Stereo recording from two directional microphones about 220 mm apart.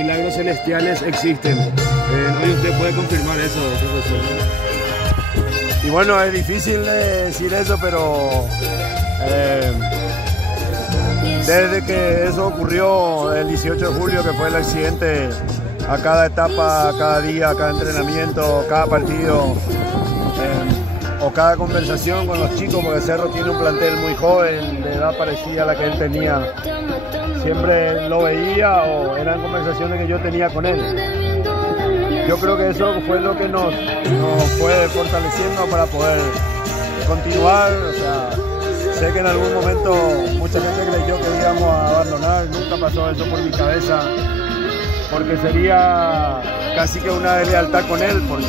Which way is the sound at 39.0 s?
25° right (ahead or behind).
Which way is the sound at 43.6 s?
25° right (ahead or behind).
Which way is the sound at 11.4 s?
10° right (ahead or behind).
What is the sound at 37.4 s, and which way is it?
Speech, 20° right (ahead or behind).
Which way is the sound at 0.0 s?
45° right (ahead or behind).